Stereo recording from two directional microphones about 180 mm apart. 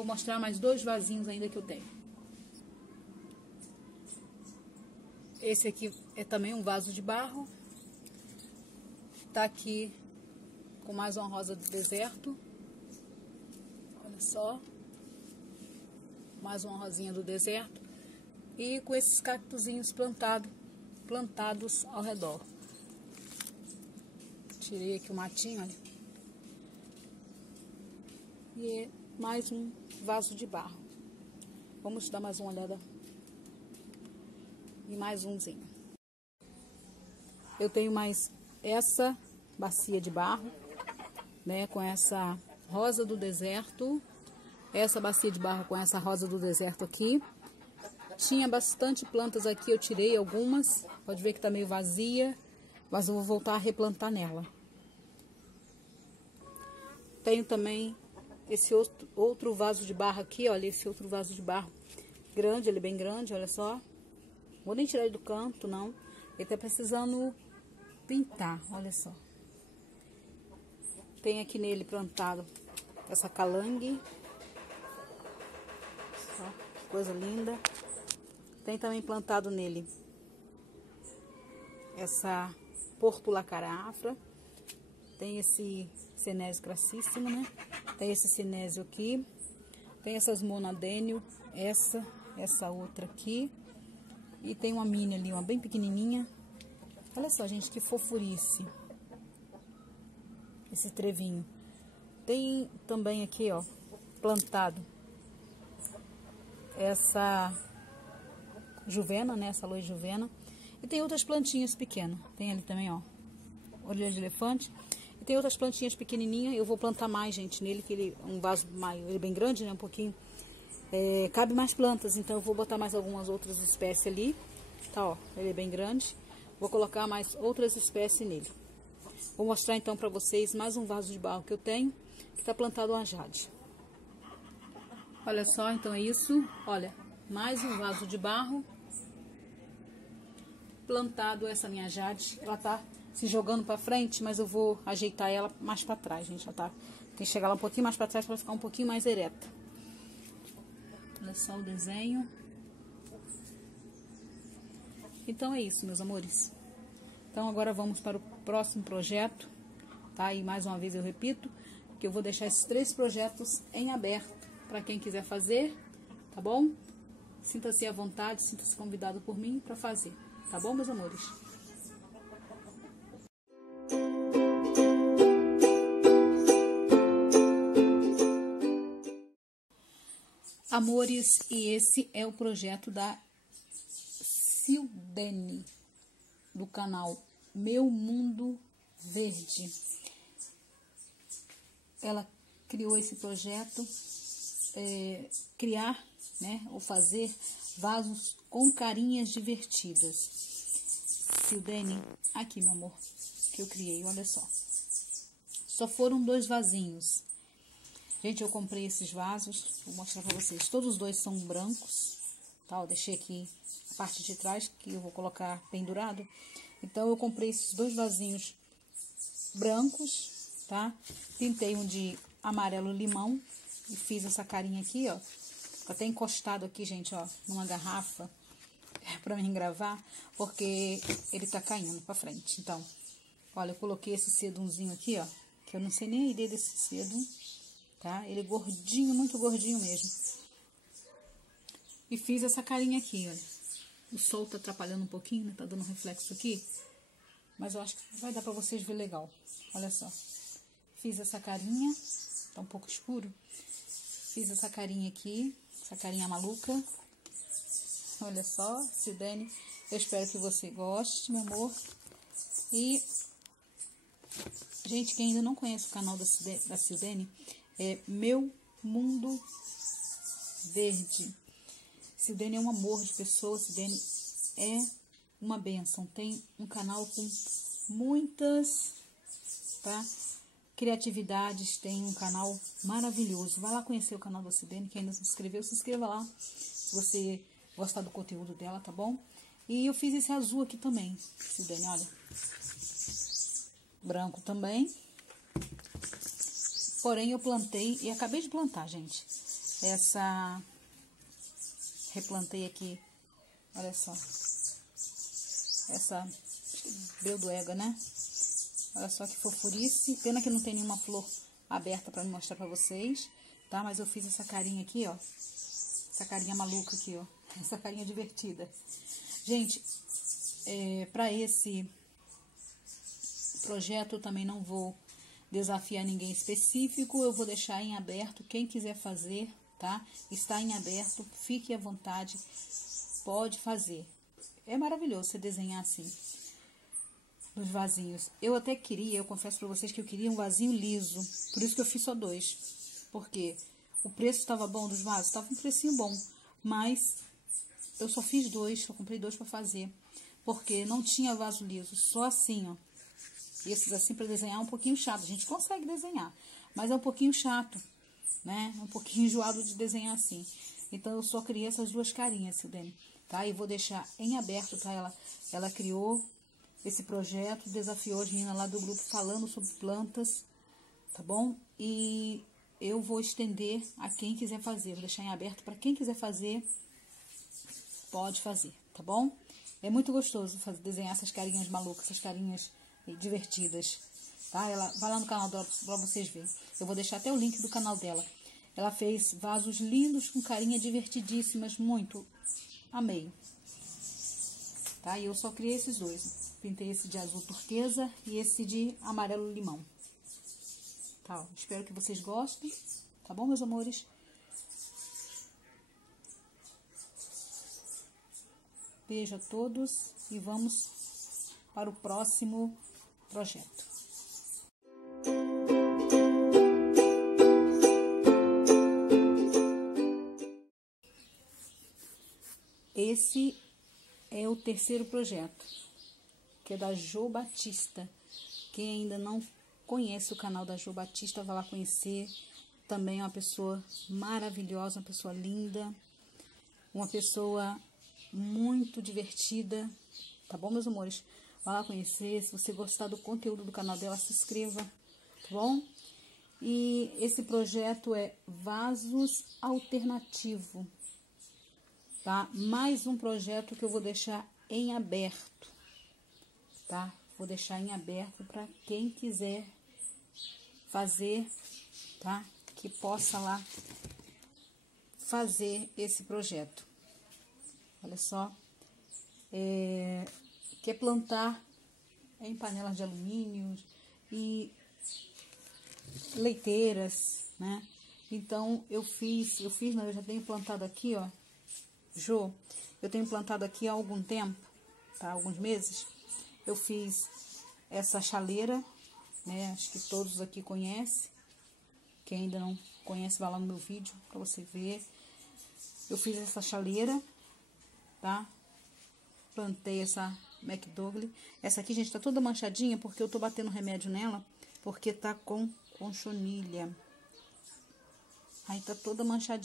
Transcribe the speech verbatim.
Vou mostrar mais dois vasinhos ainda que eu tenho. Esse aqui é também um vaso de barro. Tá aqui com mais uma rosa do deserto. Olha só. Mais uma rosinha do deserto. E com esses cactuzinhos plantado, plantados ao redor. Tirei aqui o matinho, olha. E mais um vaso de barro. Vamos dar mais uma olhada. E mais umzinho. Eu tenho mais essa bacia de barro, né, com essa rosa do deserto. Essa bacia de barro com essa rosa do deserto aqui. Tinha bastante plantas aqui, eu tirei algumas. Pode ver que tá meio vazia, mas eu vou voltar a replantar nela. Tenho também esse outro, outro vaso de barro aqui, olha, esse outro vaso de barro grande, ele é bem grande, olha só. Não vou nem tirar ele do canto, não. Ele tá precisando pintar, olha só. Tem aqui nele plantado essa calangue. Ó, que coisa linda. Tem também plantado nele essa portulacarafra. Tem esse cinésio crassíssimo, né? Tem esse cinésio aqui. Tem essas monadênio. Essa, essa outra aqui. E tem uma mini ali, uma bem pequenininha. Olha só, gente, que fofurice. Esse trevinho. Tem também aqui, ó, plantado essa juvena, né? Essa aloe juvena. E tem outras plantinhas pequenas. Tem ali também, ó, orelha de elefante. E tem outras plantinhas pequenininhas. Eu vou plantar mais, gente, nele, que ele é um vaso maior, ele é bem grande, né? Um pouquinho. É, cabe mais plantas, então eu vou botar mais algumas outras espécies ali. Tá, ó, ele é bem grande. Vou colocar mais outras espécies nele. Vou mostrar então pra vocês mais um vaso de barro que eu tenho, que tá plantado uma jade. Olha só, então é isso. Olha, mais um vaso de barro plantado essa minha jade. Ela tá se jogando pra frente, mas eu vou ajeitar ela mais pra trás, gente. Ela tá, tem que chegar lá um pouquinho mais pra trás pra ficar um pouquinho mais ereta. Olha só o desenho. Então é isso, meus amores. Então agora vamos para o próximo projeto, tá? E mais uma vez eu repito, que eu vou deixar esses três projetos em aberto para quem quiser fazer, tá bom? Sinta-se à vontade, sinta-se convidado por mim para fazer, tá bom, meus amores? Amores, e esse é o projeto da Sildene, do canal Meu Mundo Verde. Ela criou esse projeto, é, criar, né, ou fazer vasos com carinhas divertidas. Sildene, aqui, meu amor, que eu criei, olha só. Só foram dois vasinhos. Gente, eu comprei esses vasos, vou mostrar pra vocês. Todos os dois são brancos, tá? Eu deixei aqui a parte de trás, que eu vou colocar pendurado. Então, eu comprei esses dois vasinhos brancos, tá? Pintei um de amarelo limão e fiz essa carinha aqui, ó. Tá até encostado aqui, gente, ó, numa garrafa pra mim gravar, porque ele tá caindo pra frente. Então, olha, eu coloquei esse sedumzinho aqui, ó, que eu não sei nem a ideia desse sedum, tá? Ele é gordinho, muito gordinho mesmo. E fiz essa carinha aqui, olha. O sol tá atrapalhando um pouquinho, né? Tá dando reflexo aqui. Mas eu acho que vai dar pra vocês ver legal. Olha só. Fiz essa carinha. Tá um pouco escuro. Fiz essa carinha aqui. Essa carinha maluca. Olha só, Sildene. Eu espero que você goste, meu amor. E, gente, quem ainda não conhece o canal da Sildene, é Meu Mundo Verde. Se o Dani é um amor de pessoa, se o Dani é uma bênção. Tem um canal com muitas, tá, criatividades, tem um canal maravilhoso. Vai lá conhecer o canal da Cidene, quem ainda não se inscreveu, se inscreva lá, se você gostar do conteúdo dela, tá bom? E eu fiz esse azul aqui também, Cidene, olha. Branco também. Porém, eu plantei, e acabei de plantar, gente, essa... Replantei aqui, olha só. Essa beldoega, né? Olha só que fofurice. Pena que não tem nenhuma flor aberta pra me mostrar pra vocês, tá? Mas eu fiz essa carinha aqui, ó. Essa carinha maluca aqui, ó. Essa carinha divertida. Gente, é, pra esse projeto eu também não vou desafiar ninguém específico. Eu vou deixar em aberto. Quem quiser fazer, tá? Está em aberto. Fique à vontade. Pode fazer. É maravilhoso você desenhar assim, nos vasinhos. Eu até queria, eu confesso pra vocês que eu queria um vasinho liso. Por isso que eu fiz só dois. Porque o preço estava bom dos vasos, estava um precinho bom. Mas eu só fiz dois, só comprei dois pra fazer. Porque não tinha vaso liso, só assim, ó. Esses assim pra desenhar é um pouquinho chato. A gente consegue desenhar, mas é um pouquinho chato, né? É um pouquinho enjoado de desenhar assim. Então eu só criei essas duas carinhas, Cidene. Tá? E vou deixar em aberto, tá? Ela, ela criou esse projeto, desafiou as meninas lá do grupo falando sobre plantas, tá bom? E eu vou estender a quem quiser fazer, vou deixar em aberto para quem quiser fazer, pode fazer, tá bom? É muito gostoso fazer, desenhar essas carinhas malucas, essas carinhas divertidas, tá? Ela vai lá no canal dela para vocês verem. Eu vou deixar até o link do canal dela. Ela fez vasos lindos com carinha divertidíssimas, muito... Amei. Tá? E eu só criei esses dois. Pintei esse de azul turquesa e esse de amarelo limão. Tá? Espero que vocês gostem. Tá bom, meus amores? Beijo a todos e vamos para o próximo projeto. Esse é o terceiro projeto, que é da Jo Batista. Quem ainda não conhece o canal da Jo Batista, vai lá conhecer. Também é uma pessoa maravilhosa, uma pessoa linda, uma pessoa muito divertida, tá bom, meus amores? Vai lá conhecer. Se você gostar do conteúdo do canal dela, se inscreva, tá bom? E esse projeto é Vasos Alternativo. Tá? Mais um projeto que eu vou deixar em aberto, tá? Vou deixar em aberto para quem quiser fazer, tá? Que possa lá fazer esse projeto. Olha só, é, quer plantar em panelas de alumínio e leiteiras, né? Então eu fiz, eu fiz, não, eu já tenho plantado aqui, ó. Jo, eu tenho plantado aqui há algum tempo, tá? Alguns meses. Eu fiz essa chaleira, né? Acho que todos aqui conhecem. Quem ainda não conhece, vai lá no meu vídeo pra você ver. Eu fiz essa chaleira, tá? Plantei essa McDougall. Essa aqui, gente, tá toda manchadinha porque eu tô batendo remédio nela, porque tá com conchonilha. Aí tá toda manchadinha.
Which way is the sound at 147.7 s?
10° left (ahead or behind).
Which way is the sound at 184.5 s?
20° left (ahead or behind).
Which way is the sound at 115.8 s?
5° left (ahead or behind).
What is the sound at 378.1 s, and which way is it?
A woman's voice, 10° left (ahead or behind).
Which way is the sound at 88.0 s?
10° left (ahead or behind).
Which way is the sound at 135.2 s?
10° left (ahead or behind).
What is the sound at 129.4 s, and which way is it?
Speech, 5° left (ahead or behind).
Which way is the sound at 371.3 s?
10° left (ahead or behind).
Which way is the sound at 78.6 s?
10° left (ahead or behind).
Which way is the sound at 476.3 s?
10° left (ahead or behind).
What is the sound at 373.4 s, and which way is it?
A woman's voice, 5° left (ahead or behind).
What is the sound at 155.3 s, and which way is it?
Speech, 5° left (ahead or behind).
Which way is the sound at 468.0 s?
Centre (ahead or behind).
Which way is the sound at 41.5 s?
20° left (ahead or behind).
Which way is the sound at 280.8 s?
5° left (ahead or behind).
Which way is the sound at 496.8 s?
5° left (ahead or behind).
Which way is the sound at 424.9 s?
5° left (ahead or behind).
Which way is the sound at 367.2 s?
15° left (ahead or behind).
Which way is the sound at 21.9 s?
Centre (ahead or behind).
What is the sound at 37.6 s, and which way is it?
A woman's voice, 20° left (ahead or behind).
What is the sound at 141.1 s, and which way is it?
Speech, 10° left (ahead or behind).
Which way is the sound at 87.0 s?
40° left (ahead or behind).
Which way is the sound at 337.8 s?
5° left (ahead or behind).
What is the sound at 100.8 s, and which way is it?
A woman's voice, 10° left (ahead or behind).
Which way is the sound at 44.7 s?
25° left (ahead or behind).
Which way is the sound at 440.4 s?
5° right (ahead or behind).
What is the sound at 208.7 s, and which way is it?
Speech, centre (ahead or behind).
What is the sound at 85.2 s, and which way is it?
A woman's voice, 10° left (ahead or behind).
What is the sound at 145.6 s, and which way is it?
Speech, 5° left (ahead or behind).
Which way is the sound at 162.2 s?
10° left (ahead or behind).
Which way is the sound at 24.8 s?
5° left (ahead or behind).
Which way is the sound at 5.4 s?
10° left (ahead or behind).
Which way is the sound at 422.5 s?
5° left (ahead or behind).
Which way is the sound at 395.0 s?
5° left (ahead or behind).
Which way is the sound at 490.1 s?
10° left (ahead or behind).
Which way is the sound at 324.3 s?
Centre (ahead or behind).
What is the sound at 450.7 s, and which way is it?
A man's voice, centre (ahead or behind).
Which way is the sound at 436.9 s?
5° right (ahead or behind).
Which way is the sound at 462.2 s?
Centre (ahead or behind).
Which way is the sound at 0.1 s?
5° left (ahead or behind).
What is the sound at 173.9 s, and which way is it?
Music, centre (ahead or behind).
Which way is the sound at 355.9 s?
15° right (ahead or behind).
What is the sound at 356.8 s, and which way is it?
Speech, 10° left (ahead or behind).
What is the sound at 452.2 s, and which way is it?
Speech, 10° left (ahead or behind).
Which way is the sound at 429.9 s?
5° left (ahead or behind).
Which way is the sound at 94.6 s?
15° left (ahead or behind).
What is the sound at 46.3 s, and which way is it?
Speech, 20° left (ahead or behind).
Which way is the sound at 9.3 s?
10° left (ahead or behind).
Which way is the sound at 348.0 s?
Centre (ahead or behind).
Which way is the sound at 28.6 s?
5° left (ahead or behind).